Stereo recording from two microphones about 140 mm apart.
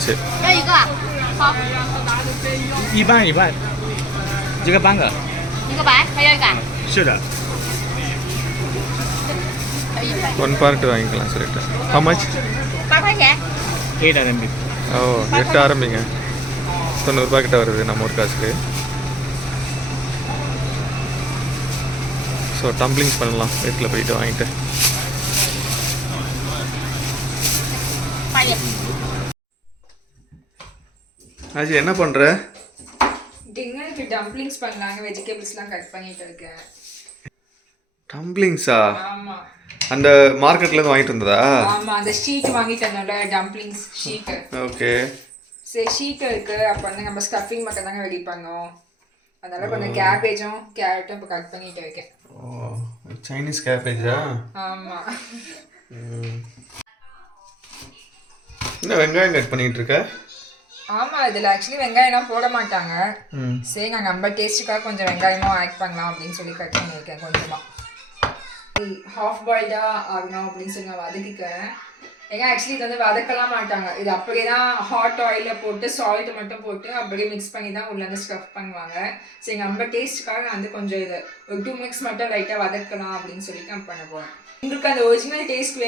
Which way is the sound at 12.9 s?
15° left (ahead or behind).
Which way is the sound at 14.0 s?
80° left.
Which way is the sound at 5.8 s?
Centre (ahead or behind).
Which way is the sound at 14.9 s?
10° right (ahead or behind).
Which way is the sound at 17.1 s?
5° right (ahead or behind).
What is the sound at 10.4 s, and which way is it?
Speech, centre (ahead or behind).